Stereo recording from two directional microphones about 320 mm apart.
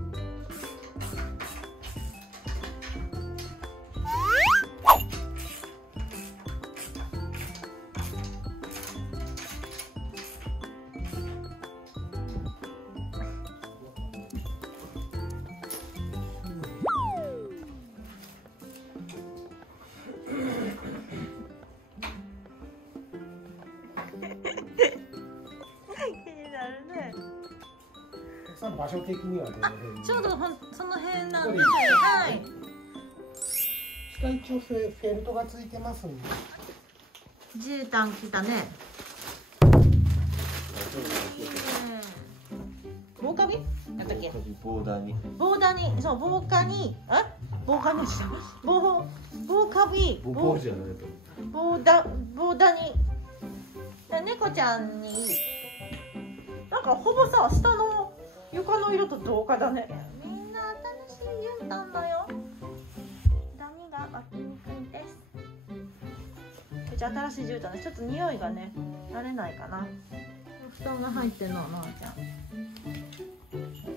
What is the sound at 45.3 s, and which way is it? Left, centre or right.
Speech, centre.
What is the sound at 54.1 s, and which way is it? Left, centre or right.
Speech, centre.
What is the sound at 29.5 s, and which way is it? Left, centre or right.
Speech, centre.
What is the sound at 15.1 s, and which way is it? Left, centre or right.
Music, centre.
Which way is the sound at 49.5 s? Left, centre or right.
Centre.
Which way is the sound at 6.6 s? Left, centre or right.
Centre.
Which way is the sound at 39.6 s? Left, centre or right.
Centre.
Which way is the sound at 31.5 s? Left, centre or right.
Centre.